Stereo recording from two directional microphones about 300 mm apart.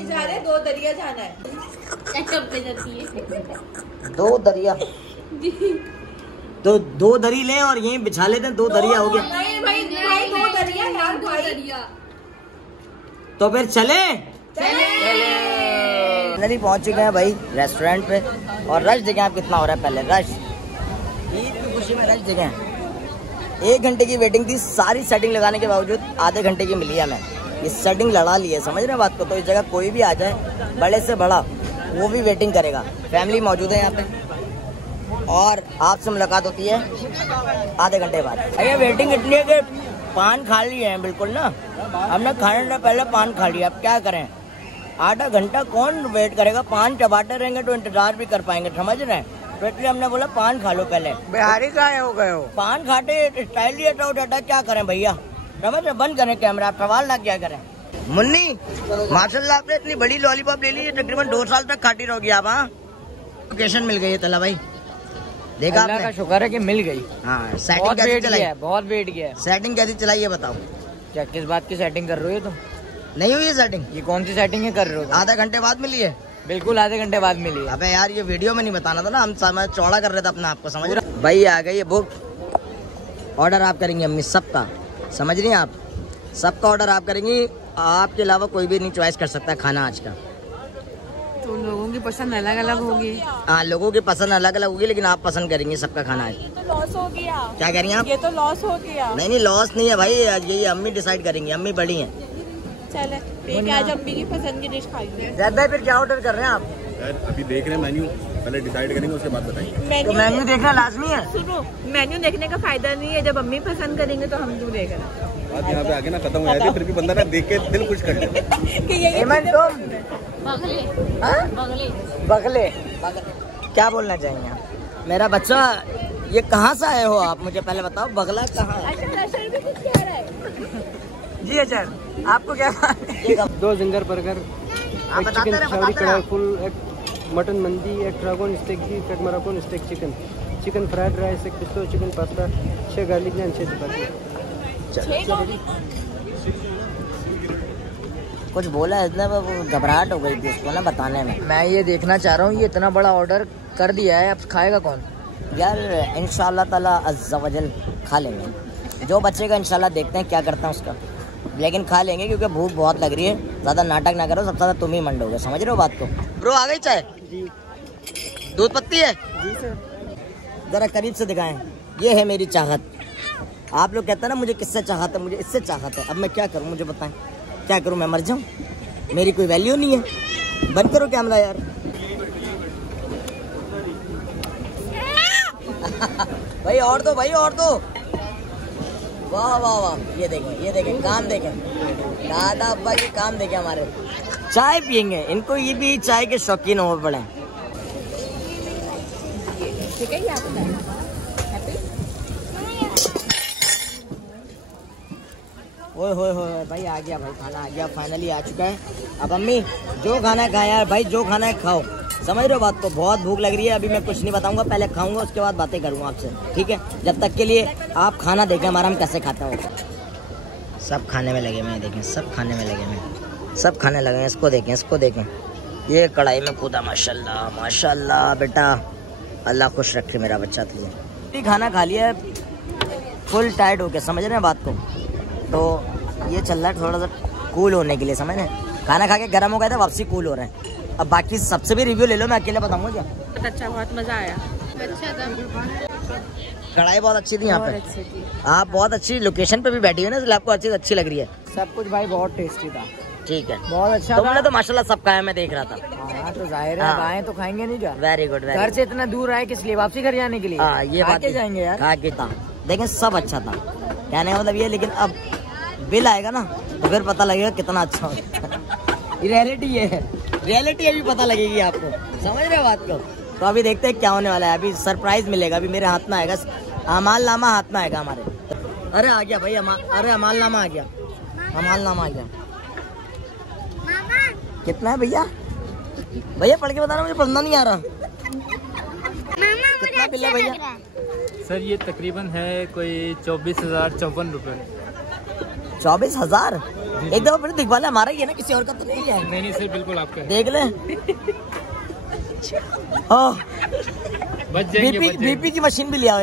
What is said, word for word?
जा रहे दो दरिया जाना है। जाती है दो दरिया तो दो दरी ले और यहीं बिछा लेते हैं। दो, दो दरिया हो गया। नहीं भाई भाई दो दरिया यार भाई। तो फिर चले चले चले पहुंच चुके हैं भाई रेस्टोरेंट पे। और रश देखें आप कितना हो रहा है। पहले रश ईद की खुशी में रश देखें। एक घंटे की वेटिंग थी, सारी सेटिंग लगाने के बावजूद आधे घंटे की मिली है हमें। ये सेटिंग लड़ा ली है, समझ रहे हैं बात को। तो इस जगह कोई भी आ जाए बड़े से बड़ा वो भी वेटिंग करेगा। फैमिली मौजूद है यहाँ पे और आपसे मुलाकात होती है आधे घंटे बाद। अरे वेटिंग इतनी है कि पान खा लिए हैं बिल्कुल ना। हमने खाने से पहले पान खा लिया। अब क्या करें, आधा घंटा कौन वेट करेगा। पान चबाते रहेंगे तो इंतजार भी कर पाएंगे, समझ रहे हैं। तो इसलिए हमने बोला पान खा लो पहले। बिहारी कहाँ हो गए हो? पान खाते स्टाइल ही हो जाता। क्या करें भैया, समझ रहे। बंद करें कैमरा, आप सवाल ना क्या करें। मुन्नी माशाल्लाह आपने इतनी बड़ी लॉलीपॉप ले ली है, तकरीबन दो साल तक खाती रहोगी आप। हाँ लोकेशन मिल गई है तला भाई, देखा अल्लाह का शुक्र है कि मिल गई। हाँ सेटिंग कैसी चलाई है? बहुत वेट किया है। सेटिंग कैसी चलाई है बताओ। क्या किस बात की सेटिंग कर रही हो तुम? नहीं हुई है सेटिंग। ये कौन सी सेटिंग है कर रहे हो? आधा घंटे बाद मिली है। बिल्कुल आधे घंटे बाद मिली है। अबे यार ये वीडियो में नहीं बताना था ना, हम चौड़ा कर रहे थे अपना आपको, समझ रहे भाई। आ गई है बुक। ऑर्डर आप करेंगे अम्मी सबका, समझ रही हैं आप। सबका ऑर्डर आप करेंगी, आपके अलावा कोई भी नहीं चॉइस कर सकता खाना आज का। तो लोगों की पसंद अलग अलग होगी। हाँ लोगों की पसंद अलग अलग होगी, लेकिन आप पसंद करेंगे सबका खाना आज। तो लॉस हो गया। क्या कह रही हैं आप? ये तो लॉस हो गया। नहीं नहीं लॉस नहीं है भाई, ये अम्मी डिसाइड करेंगी। अम्मी बड़ी हैं। चले ठीक है, आज अम्मी की पसंद की डिश खाएंगे। जैद भाई फिर क्या ऑर्डर कर रहे हैं आप? अभी देख रहे हैं मेन्यू, पहले डिसाइड करेंगे उसके बाद बताएंगे। तो मेन्यू देखना लाजमी है। सुनो मेन्यू देखने का फायदा नहीं है, जब अम्मी पसंद करेंगे तो हम क्यों देख रहे हैं। बात यहाँ पे आगे ना खत्म हो जाती है, फिर भी बंदा ना देख के दिल खुश कर देता है। बगले क्या बोलना चाहेंगे आप? मेरा बच्चा ये कहाँ से आए हो आप, मुझे पहले बताओ। बगला कहाँ है? जी अच्छा आपको क्या? दो जिंगर बर्गर, चिकन शावरी कढ़ाई फुल, एक मटन मंदी, एक ड्रैगन स्टेक बीफ, एक मराकोन stake chicken, chicken fried rice, एक पिस्तो चिकन पास्ता, छह गार्लिक नान, छह चपाती। कुछ बोला इतना घबराहट हो गई थी उसको ना बताने में। मैं ये देखना चाह रहा हूँ ये इतना बड़ा ऑर्डर कर दिया है, अब खाएगा कौन? यार इंशाल्लाह ताला अज़्ज़ा वजल खा लेंगे। जो बच्चे का इंशाल्लाह देखते हैं क्या करता है उसका, लेकिन खा लेंगे क्योंकि भूख बहुत लग रही है। ज़्यादा नाटक ना करो, सबसे ज़्यादा तुम ही मंडोगे, समझ रहे हो बात को। ब्रो आ गई चाय? दूध पत्ती है जी सर। जरा करीब से दिखाएं। ये है मेरी चाहत। आप लोग कहते हैं ना मुझे किससे चाहत है, मुझे इससे चाहत है। अब मैं क्या करूं, मुझे बताएं क्या करूं? मैं मर जाऊं? मेरी कोई वैल्यू नहीं है। बंद करो कैमरा यार। भाई और दो, भाई और दो। वाह वाह वाह, ये देखें, ये देखें, काम देखें, दादा अब्बा के काम देखें हमारे। चाय पियेंगे, इनको ये भी चाय के शौकीन हो पड़े। ठीक है, ये आपका हैप्पी। ओए होए होए भाई, आ गया भाई, खाना आ गया, फाइनली आ चुका है। अब अम्मी जो खाना है खाए यार भाई, जो खाना है खाओ, समझ रहे हो बात? तो बहुत भूख लग रही है। अभी मैं कुछ नहीं बताऊंगा, पहले खाऊंगा उसके बाद बातें करूंगा आपसे, ठीक है? जब तक के लिए आप खाना देखें हमारा, हम कैसे खाते हैं। सब खाने में लगे मैं, देखें सब खाने में लगे मैं, सब खाने लगे हैं। इसको देखें, इसको देखें, ये कढ़ाई में कूदा, माशाल्लाह माशाल्लाह। बेटा अल्लाह खुश रखे मेरा बच्चा तुझे। खाना खा लिया फुल टाइट होके, समझ रहे हैं बात को? तो ये चल रहा है थोड़ा सा कूल होने के लिए, समझ रहे हैं? खाना खा के गर्म हो गए थे, वापसी कूल हो रहे हैं। अब बाकी सबसे भी रिव्यू ले लो, मैं अकेले बताऊंगा क्या? बहुत अच्छा, बहुत मजा आया, अच्छा था। कढ़ाई बहुत अच्छी थी यहाँ पे, आप बहुत अच्छी लोकेशन पे भी बैठी हो ना, इसलिए आपको हर चीज अच्छी लग रही है। सब कुछ भाई बहुत टेस्टी था। ठीक है, बहुत अच्छा। तुमने तो माशाल्लाह सब खाया, मैं देख रहा था। हाँ तो जाहिर है, आए तो खाएंगे नहीं क्या? Very good. घर से इतना दूर आए किस लिए? वापसी घर जाने के लिए। हाँ ये बात के जाएंगे यार, खा के था। देखें सब अच्छा था, कहने का मतलब ये। लेकिन अब बिल आएगा ना तो फिर पता लगेगा कितना अच्छा हो। रियलिटी ये है, रियलिटी अभी पता लगेगी आपको, समझ रहे हो बात को? तो अभी देखते हैं क्या होने वाला है। अभी सरप्राइज मिलेगा, अभी मेरे हाथ में आएगा, अमालनामा हाथ में आएगा हमारे। अरे आ गया भाई, अरे अमालनामा आ गया, अमालनामा आ गया। कितना है भैया? भैया पढ़ के बताना, मुझे पढ़ना नहीं आ रहा। कितना बिल है भैया? सर ये तकरीबन है कोई चौबीस हजार चौवन रुपए। चौबीस हजार एक दफा फिर दिखवा ले, हमारा ही है ना, किसी और का तो नहीं है। नहीं नहीं सर, बिल्कुल आपका है। देख ले बीपी, बीपी की मशीन भी लिया।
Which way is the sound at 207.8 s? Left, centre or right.
Left.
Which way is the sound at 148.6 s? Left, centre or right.
Centre.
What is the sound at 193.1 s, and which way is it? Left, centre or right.
A man's voice, centre.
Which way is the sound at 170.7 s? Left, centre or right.
Centre.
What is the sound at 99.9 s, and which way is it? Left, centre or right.
Speech, left.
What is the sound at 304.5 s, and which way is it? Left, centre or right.
Speech, left.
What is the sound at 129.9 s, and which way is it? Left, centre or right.
Chop, left.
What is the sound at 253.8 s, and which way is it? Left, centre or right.
Speech, centre.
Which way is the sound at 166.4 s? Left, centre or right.
Centre.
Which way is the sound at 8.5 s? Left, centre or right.
Centre.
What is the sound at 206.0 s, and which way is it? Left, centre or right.
A man's voice, centre.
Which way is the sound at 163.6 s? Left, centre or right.
Centre.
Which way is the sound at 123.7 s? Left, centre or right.
Centre.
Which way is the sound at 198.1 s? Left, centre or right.
Left.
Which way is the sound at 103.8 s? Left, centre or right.
Left.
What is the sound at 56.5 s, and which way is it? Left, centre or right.
Speech, centre.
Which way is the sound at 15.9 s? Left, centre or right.
Centre.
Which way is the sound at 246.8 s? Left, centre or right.
Centre.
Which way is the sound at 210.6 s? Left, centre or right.
Centre.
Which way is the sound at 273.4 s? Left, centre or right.
Centre.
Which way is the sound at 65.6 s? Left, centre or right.
Centre.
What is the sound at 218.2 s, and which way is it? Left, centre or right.
Speech, centre.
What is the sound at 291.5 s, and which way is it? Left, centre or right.
Speech, centre.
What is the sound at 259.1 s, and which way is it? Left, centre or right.
Speech, centre.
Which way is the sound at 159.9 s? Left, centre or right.
Left.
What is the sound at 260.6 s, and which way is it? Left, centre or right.
Speech, centre.